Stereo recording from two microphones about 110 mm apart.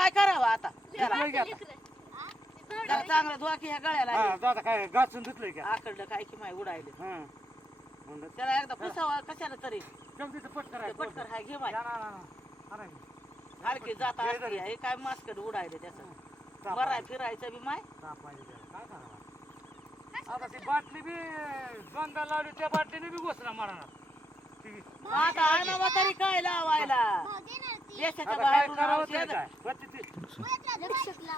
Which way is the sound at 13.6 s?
10° left (ahead or behind).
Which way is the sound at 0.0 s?
5° left (ahead or behind).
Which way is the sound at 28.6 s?
10° right (ahead or behind).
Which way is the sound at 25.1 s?
10° left (ahead or behind).